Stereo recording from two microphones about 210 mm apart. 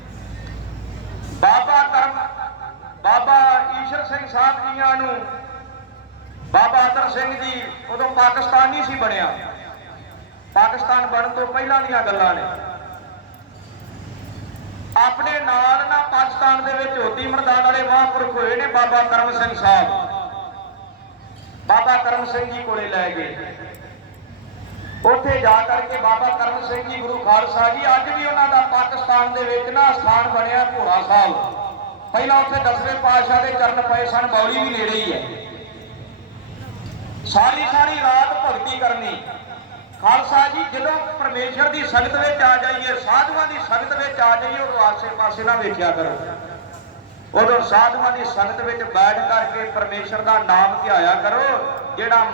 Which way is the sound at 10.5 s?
55° left (ahead or behind).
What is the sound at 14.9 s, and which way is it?
A man's voice, 55° left (ahead or behind).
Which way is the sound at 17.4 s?
55° left (ahead or behind).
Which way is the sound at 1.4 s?
55° left (ahead or behind).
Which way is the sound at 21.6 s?
55° left (ahead or behind).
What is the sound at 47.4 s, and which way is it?
A man's voice, 55° left (ahead or behind).